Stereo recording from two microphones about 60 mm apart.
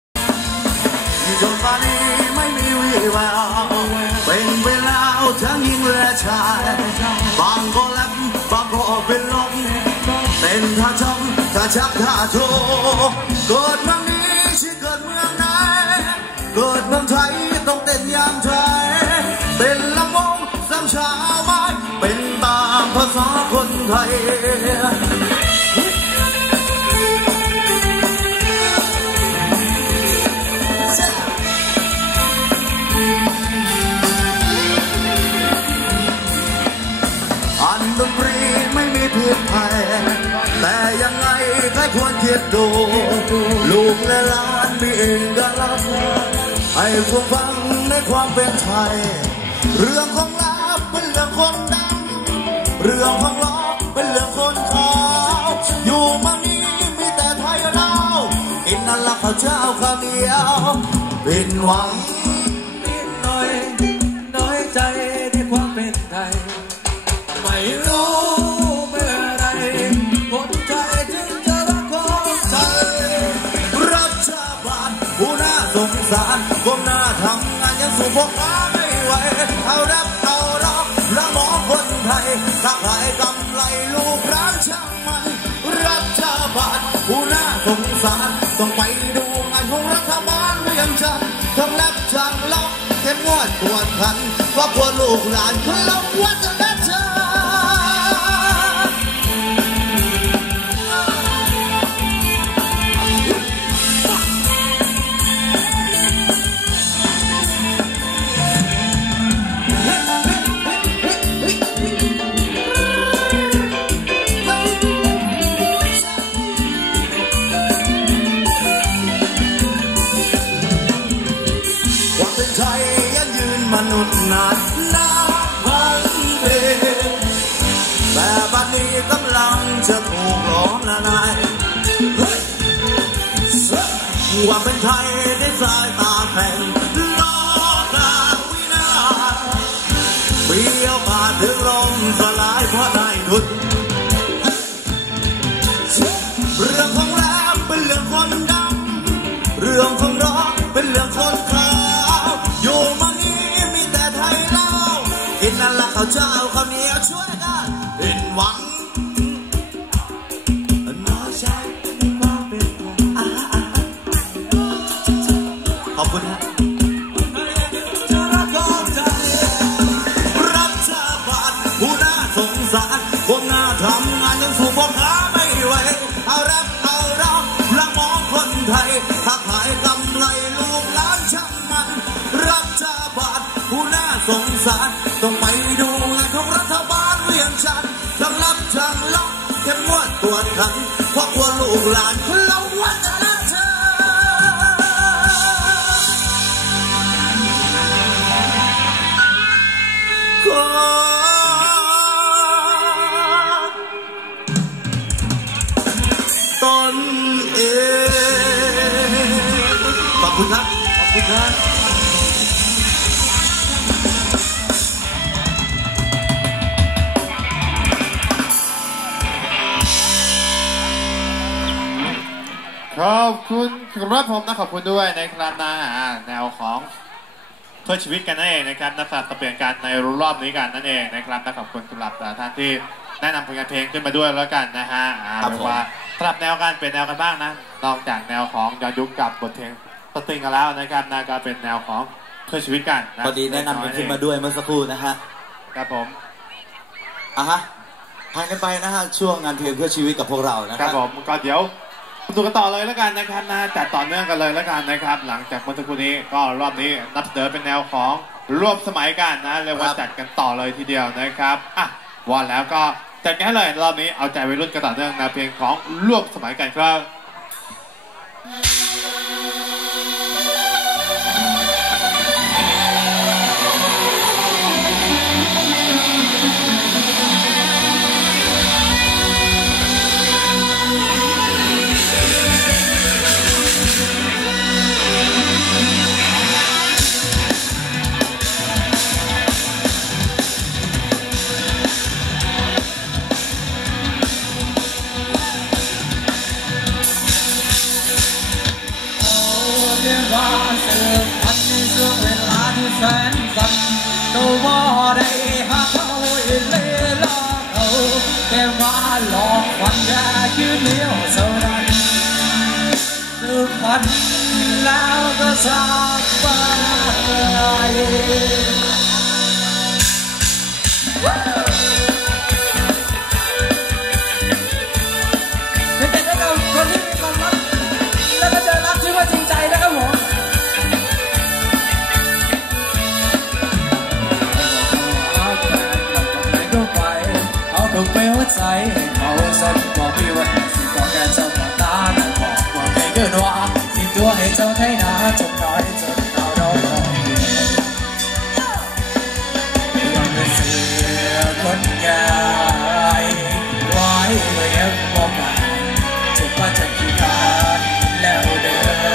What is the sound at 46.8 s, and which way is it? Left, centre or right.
Music, left.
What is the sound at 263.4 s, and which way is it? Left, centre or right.
Speech, right.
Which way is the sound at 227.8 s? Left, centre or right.
Centre.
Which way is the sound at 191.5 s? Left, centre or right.
Right.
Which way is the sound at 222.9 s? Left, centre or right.
Right.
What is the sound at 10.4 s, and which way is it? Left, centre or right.
Music, left.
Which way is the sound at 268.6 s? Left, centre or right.
Centre.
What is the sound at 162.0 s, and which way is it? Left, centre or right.
Music, right.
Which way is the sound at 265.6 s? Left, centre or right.
Right.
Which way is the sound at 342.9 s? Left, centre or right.
Centre.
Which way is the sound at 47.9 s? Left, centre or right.
Left.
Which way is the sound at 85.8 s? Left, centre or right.
Left.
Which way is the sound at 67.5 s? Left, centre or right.
Left.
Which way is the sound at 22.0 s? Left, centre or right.
Centre.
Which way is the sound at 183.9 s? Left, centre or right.
Right.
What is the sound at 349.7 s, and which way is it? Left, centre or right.
Music, centre.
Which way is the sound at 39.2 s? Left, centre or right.
Left.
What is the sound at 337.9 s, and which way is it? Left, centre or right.
Music, right.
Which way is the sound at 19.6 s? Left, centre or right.
Left.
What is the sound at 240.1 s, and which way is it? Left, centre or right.
A man's voice, right.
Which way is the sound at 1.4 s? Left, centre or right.
Left.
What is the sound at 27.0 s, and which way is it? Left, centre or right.
Music, right.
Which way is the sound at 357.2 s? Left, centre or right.
Centre.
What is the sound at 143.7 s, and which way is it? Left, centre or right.
Music, right.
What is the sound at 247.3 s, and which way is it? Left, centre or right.
A man's voice, centre.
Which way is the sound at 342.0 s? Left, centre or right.
Centre.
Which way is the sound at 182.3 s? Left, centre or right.
Right.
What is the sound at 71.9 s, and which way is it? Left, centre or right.
Music, left.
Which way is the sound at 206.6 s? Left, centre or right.
Right.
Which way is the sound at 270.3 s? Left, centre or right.
Right.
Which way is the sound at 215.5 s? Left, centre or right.
Right.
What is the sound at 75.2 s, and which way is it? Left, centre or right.
Music, left.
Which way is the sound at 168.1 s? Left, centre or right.
Right.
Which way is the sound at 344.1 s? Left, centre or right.
Centre.